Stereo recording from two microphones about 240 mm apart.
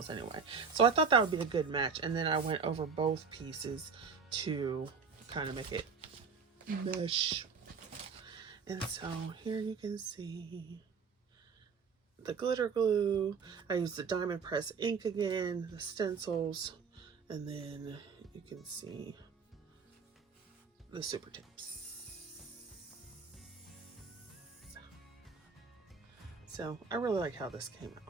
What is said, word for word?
anyway. So I thought that would be a good match. And then I went over both pieces to kind of make it mesh. And so here you can see the glitter glue. I used the Diamond Press ink again, the stencils, and then you can see the super tips. So I really like how this came out.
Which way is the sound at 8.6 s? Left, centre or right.
Centre.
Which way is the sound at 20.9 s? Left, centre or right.
Centre.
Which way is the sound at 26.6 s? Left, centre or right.
Centre.